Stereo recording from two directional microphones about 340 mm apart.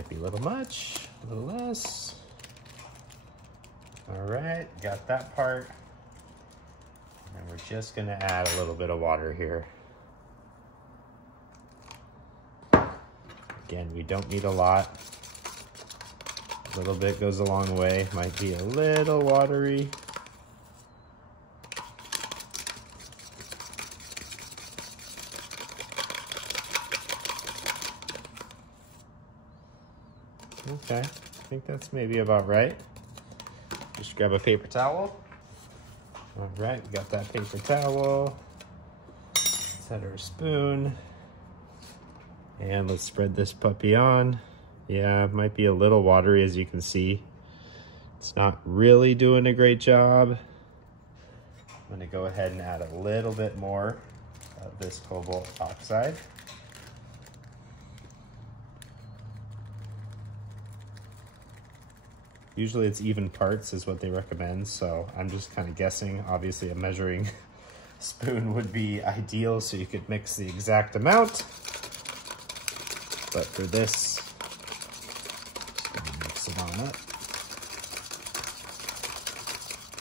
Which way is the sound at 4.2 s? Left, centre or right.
Centre.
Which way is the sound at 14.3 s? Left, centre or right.
Centre.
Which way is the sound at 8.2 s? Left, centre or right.
Centre.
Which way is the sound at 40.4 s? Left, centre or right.
Centre.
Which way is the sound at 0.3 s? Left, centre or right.
Centre.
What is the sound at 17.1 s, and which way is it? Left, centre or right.
Speech, right.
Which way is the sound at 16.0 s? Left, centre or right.
Centre.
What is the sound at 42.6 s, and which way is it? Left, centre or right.
Speech, centre.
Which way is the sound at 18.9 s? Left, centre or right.
Right.